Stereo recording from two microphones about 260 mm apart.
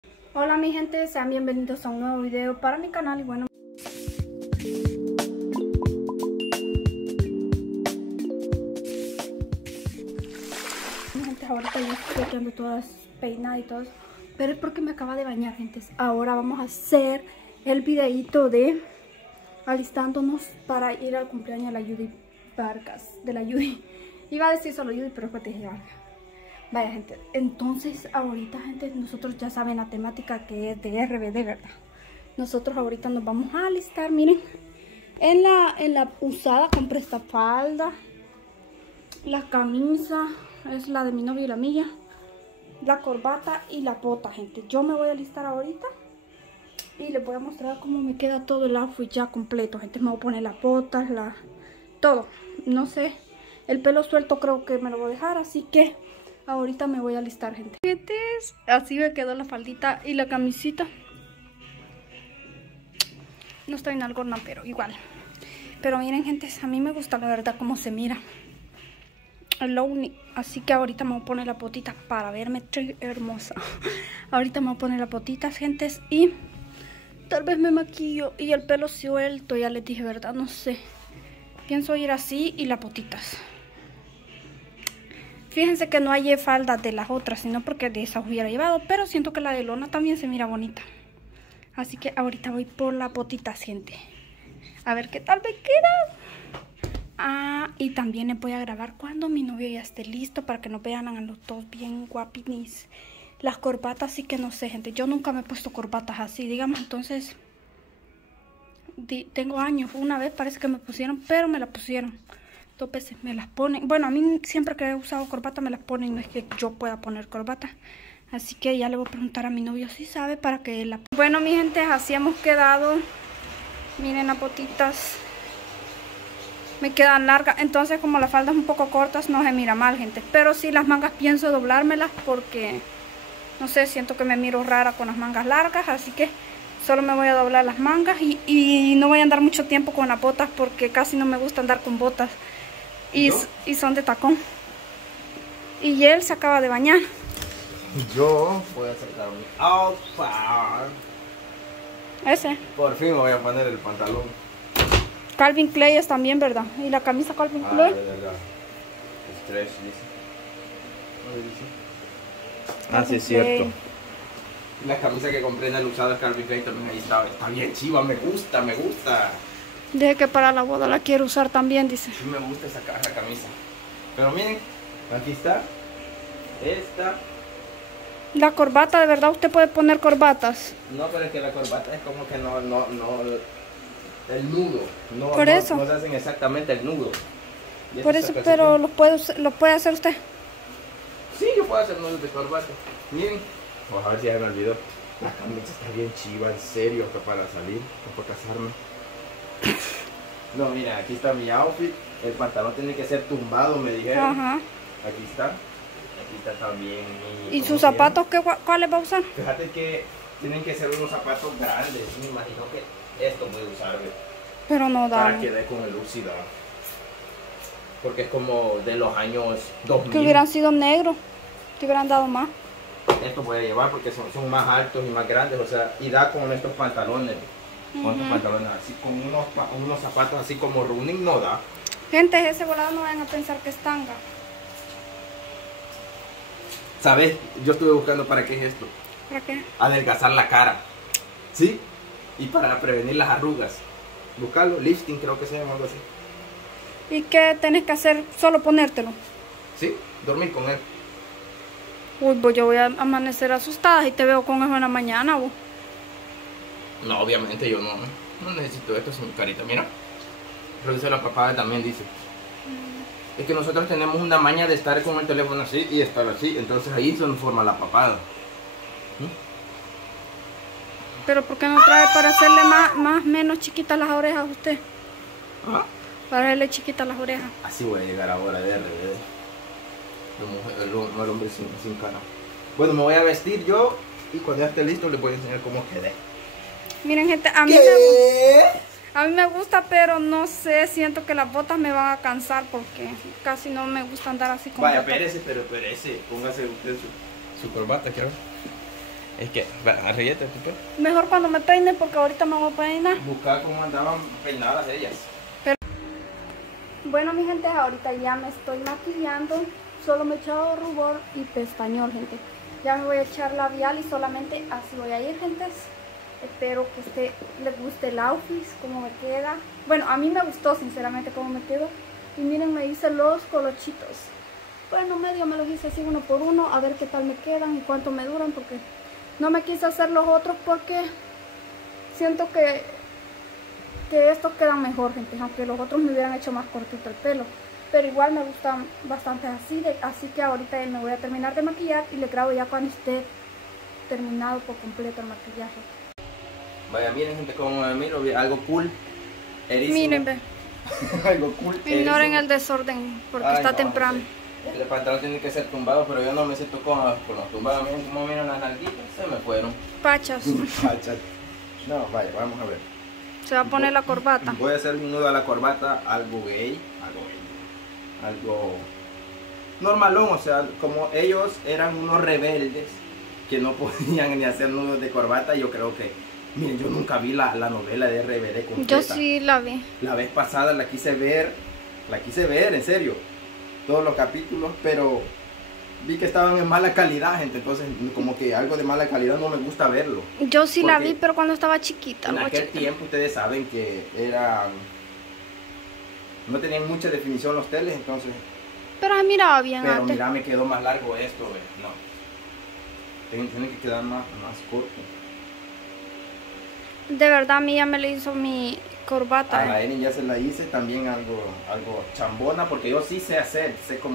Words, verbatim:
Hola mi gente, sean bienvenidos a un nuevo video para mi canal y bueno, mi gente, ahorita yo estoy quedando todas peinadas y todo, pero es porque me acaba de bañar, gente. Ahora vamos a hacer el videito de alistándonos para ir al cumpleaños de la Judy Vargas, de la Judy. Iba a decir solo Judy, pero es que te dije Vargas. Vaya gente, entonces ahorita gente, nosotros ya saben la temática que es de R B D, ¿verdad? Nosotros ahorita nos vamos a alistar, miren, en la, en la usada compré esta falda, la camisa, es la de mi novio y la mía, la corbata y la bota, gente. Yo me voy a alistar ahorita y les voy a mostrar cómo me queda todo el outfit ya completo, gente. Me voy a poner las botas, la, todo, no sé, el pelo suelto creo que me lo voy a dejar, así que ahorita me voy a alistar, gente. Así me quedó la faldita y la camisita. No estoy en algo, no, pero igual. Pero miren, gente, a mí me gusta la verdad cómo se mira. Así que ahorita me voy a poner la botita para verme hermosa. Ahorita me voy a poner las botitas, gente, y tal vez me maquillo y el pelo suelto. Ya les dije, ¿verdad? No sé. Pienso ir así y las botitas. Fíjense que no hay faldas de las otras, sino porque de esas hubiera llevado. Pero siento que la de lona también se mira bonita. Así que ahorita voy por las botitas, gente. A ver qué tal me queda. Ah, y también les voy a grabar cuando mi novio ya esté listo, para que nos vean a los dos bien guapinis. Las corbatas sí que no sé, gente. Yo nunca me he puesto corbatas así, digamos. Entonces, tengo años. Una vez parece que me pusieron, pero me la pusieron. Dos veces me las ponen. Bueno, a mí siempre que he usado corbata me las ponen. No es que yo pueda poner corbata. Así que ya le voy a preguntar a mi novio si sabe para que él la... Bueno, mi gente, así hemos quedado. Miren las botitas. Me quedan largas. Entonces, como las faldas un poco cortas, no se mira mal, gente. Pero sí, las mangas pienso doblármelas porque... No sé, siento que me miro rara con las mangas largas. Así que solo me voy a doblar las mangas. Y, y no voy a andar mucho tiempo con las botas porque casi no me gusta andar con botas. Y, ¿no? Y son de tacón. Y él se acaba de bañar. Yo voy a sacar mi outfit. Ese. Por fin me voy a poner el pantalón. Calvin Klein es también, ¿verdad? ¿Y la camisa Calvin ah, Klein? verdad. Stretch, dice. Ah, sí, es cierto. La camisa que compré en el usado de Calvin Klein también ahí está. Está bien chiva, me gusta, me gusta. Dije que para la boda la quiero usar también, dice. Sí me gusta esa, esa camisa. Pero miren, aquí está. Esta. La corbata, ¿de verdad usted puede poner corbatas? No, pero es que la corbata es como que no, no, no. El nudo. No, Por no, eso. No se hacen exactamente el nudo. Por eso, pero ¿lo puede, ¿lo puede hacer usted? Sí, yo puedo hacer nudos de corbata. Miren. Vamos a ver si ya me olvidó. La camisa está bien chiva, en serio, hasta para salir, para casarme. No, mira, aquí está mi outfit. El pantalón tiene que ser tumbado, me dijeron. Ajá. Aquí está. Aquí está también mi... ¿Y sus zapatos qué, cuáles va a usar? Fíjate que tienen que ser unos zapatos grandes. Me imagino que esto voy a usar. Pero no da. Para que dé con el lúcido. Porque es como de los años dos mil. Que hubieran sido negros. Te hubieran dado más. Estos voy a llevar porque son, son más altos y más grandes, o sea, y da con estos pantalones. Con uh-huh. estos pantalones así, con unos, unos zapatos así como running no da. Gente, ese volado no vayan a pensar que es tanga. ¿Sabes? Yo estuve buscando para qué es esto. ¿Para qué? Adelgazar la cara. ¿Sí? Y para prevenir las arrugas. Buscarlo, lifting creo que se llama algo así. ¿Y qué tenés que hacer? Solo ponértelo. Sí, dormir con él. Uy, pues yo voy a amanecer asustada y te veo con eso en la mañana, vos. No, obviamente yo no, no necesito esto, es mi carita, mira. Reduce la papada también, dice. Mm. Es que nosotros tenemos una maña de estar con el teléfono así y estar así, entonces ahí se nos forma la papada. ¿Mm? Pero ¿por qué no trae para hacerle más, más menos chiquitas las orejas a usted? ¿Ah? Para hacerle chiquitas las orejas. Así voy a llegar ahora de R D. El, el, el hombre sin, sin cara. Bueno, me voy a vestir yo y cuando ya esté listo les voy a enseñar cómo quedé. Miren, gente, a mí, me gusta, a mí me gusta, pero no sé, siento que las botas me van a cansar porque casi no me gusta andar así con Vaya, botas. Espérese, pero espérese, póngase usted su, su corbata, quiero. Es que, arreglate, ¿tú qué? Mejor cuando me peine porque ahorita me voy a peinar. Buscar cómo andaban peinadas ellas. Pero, bueno, mi gente, ahorita ya me estoy maquillando. Solo me he echado rubor y pestañol, gente. Ya me voy a echar labial y solamente así voy a ir, gente. Espero que este les guste el outfit, cómo me queda. Bueno, a mí me gustó sinceramente cómo me quedó. Y miren, me hice los colochitos. Bueno, medio me los hice así uno por uno. A ver qué tal me quedan y cuánto me duran. Porque no me quise hacer los otros porque siento que, que estos quedan mejor, gente. Aunque los otros me hubieran hecho más cortito el pelo. Pero igual me gustan bastante así. De, así que ahorita me voy a terminar de maquillar y le grabo ya cuando esté terminado por completo el maquillaje. Vaya, miren, gente, como me miro, algo cool, erísimo. Miren, ve. Algo cool, ignoren erísimo. El desorden, porque Ay, está no, temprano. Sí. El pantalón tiene que ser tumbado, pero yo no me siento cómodo con los tumbados. Miren cómo miran las nalguitas, se me fueron. Pachas. Pachas. No, vaya, vamos a ver. Se va a poner voy, la corbata. Voy a hacer un nudo a la corbata, algo gay, algo gay, algo normalón, o sea, como ellos eran unos rebeldes que no podían ni hacer nudos de corbata, yo creo que... Miren, yo nunca vi la, la novela de R B D completa. Yo sí la vi. La vez pasada la quise ver, la quise ver, en serio, todos los capítulos, pero vi que estaban en mala calidad, gente, entonces como que algo de mala calidad no me gusta verlo. Yo sí la vi, pero cuando estaba chiquita. En aquel chiquita. tiempo ustedes saben que eran, no tenían mucha definición los teles, entonces... Pero me miraba bien Pero antes. mira, me quedó más largo esto, ¿ves? No. Tiene, tiene que quedar más, más corto. De verdad, a mí ya me le hizo mi corbata. A la Erin ya se la hice también algo, algo chambona, porque yo sí sé hacer, sé cómo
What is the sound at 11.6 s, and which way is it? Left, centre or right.
Speech, centre.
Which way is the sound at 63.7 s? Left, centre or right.
Centre.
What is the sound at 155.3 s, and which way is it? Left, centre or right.
A woman's voice, centre.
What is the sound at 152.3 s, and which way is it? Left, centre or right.
Speech, centre.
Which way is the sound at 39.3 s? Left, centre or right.
Right.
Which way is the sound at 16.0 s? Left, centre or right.
Centre.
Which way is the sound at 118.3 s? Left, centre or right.
Centre.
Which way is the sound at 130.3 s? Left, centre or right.
Centre.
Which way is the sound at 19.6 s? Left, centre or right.
Centre.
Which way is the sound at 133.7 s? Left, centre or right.
Centre.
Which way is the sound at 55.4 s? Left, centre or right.
Right.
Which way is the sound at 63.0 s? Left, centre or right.
Centre.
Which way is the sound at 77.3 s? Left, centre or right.
Centre.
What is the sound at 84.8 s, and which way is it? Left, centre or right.
A woman's voice, centre.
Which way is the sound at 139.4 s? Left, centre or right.
Centre.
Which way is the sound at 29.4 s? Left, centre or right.
Centre.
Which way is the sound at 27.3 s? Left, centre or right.
Centre.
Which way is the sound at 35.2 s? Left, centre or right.
Left.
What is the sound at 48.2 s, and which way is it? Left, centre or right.
Speech, right.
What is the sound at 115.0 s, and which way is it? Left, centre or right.
Speech, centre.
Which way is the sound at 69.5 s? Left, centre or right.
Centre.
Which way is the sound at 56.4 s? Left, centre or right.
Centre.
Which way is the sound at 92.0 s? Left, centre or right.
Centre.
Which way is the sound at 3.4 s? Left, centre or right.
Centre.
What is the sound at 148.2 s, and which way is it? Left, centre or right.
A woman's voice, centre.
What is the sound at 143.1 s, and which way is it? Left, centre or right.
A woman's voice, centre.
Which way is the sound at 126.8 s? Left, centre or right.
Centre.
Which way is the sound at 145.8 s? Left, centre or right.
Centre.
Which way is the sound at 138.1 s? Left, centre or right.
Centre.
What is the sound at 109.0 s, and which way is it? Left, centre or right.
A woman's voice, centre.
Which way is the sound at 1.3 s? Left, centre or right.
Centre.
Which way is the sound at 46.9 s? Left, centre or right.
Centre.